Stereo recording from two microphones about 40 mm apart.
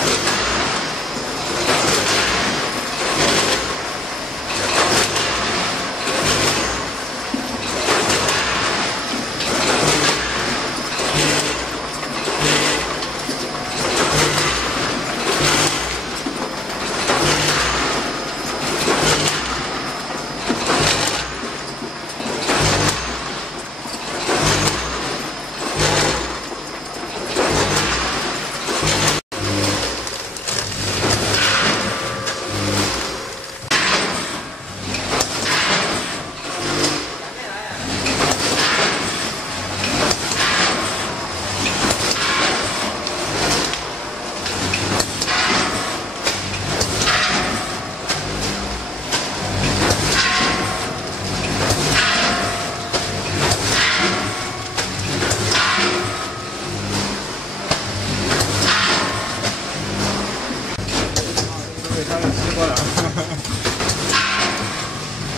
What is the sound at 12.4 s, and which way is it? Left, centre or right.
Vehicle, centre.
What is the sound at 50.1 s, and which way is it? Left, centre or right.
Train, centre.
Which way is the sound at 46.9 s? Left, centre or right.
Centre.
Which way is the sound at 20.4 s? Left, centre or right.
Centre.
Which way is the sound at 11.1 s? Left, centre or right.
Centre.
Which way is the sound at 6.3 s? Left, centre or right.
Centre.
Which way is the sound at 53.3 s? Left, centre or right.
Centre.